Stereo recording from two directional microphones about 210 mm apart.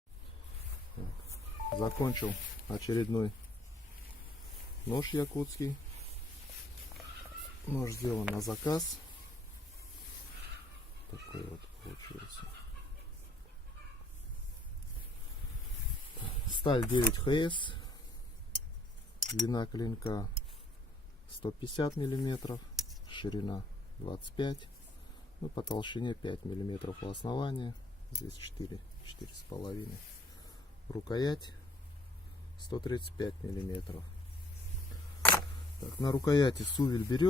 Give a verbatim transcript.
Закончил очередной нож якутский. Нож сделан на заказ. Такой вот получился. Сталь девять ха эс. Длина клинка сто пятьдесят миллиметров. Ширина двадцать пять. Ну, по толщине пять миллиметров у основания. Здесь четыре, четыре с половиной. Рукоять сто тридцать пять миллиметров. Так, на рукояти сувель берем.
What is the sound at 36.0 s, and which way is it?
Speech, 20° left (ahead or behind).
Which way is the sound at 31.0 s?
20° left (ahead or behind).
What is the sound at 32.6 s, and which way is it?
Speech, 20° left (ahead or behind).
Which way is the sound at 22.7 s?
Centre (ahead or behind).